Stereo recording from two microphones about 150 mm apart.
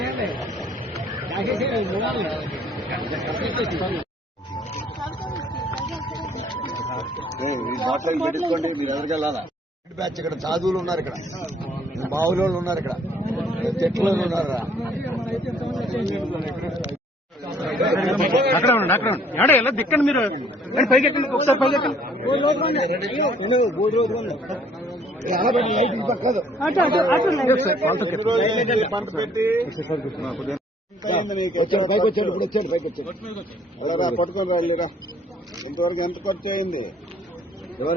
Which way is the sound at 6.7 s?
25° left (ahead or behind).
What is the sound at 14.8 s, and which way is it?
Speech, 20° left (ahead or behind).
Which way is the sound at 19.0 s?
15° left (ahead or behind).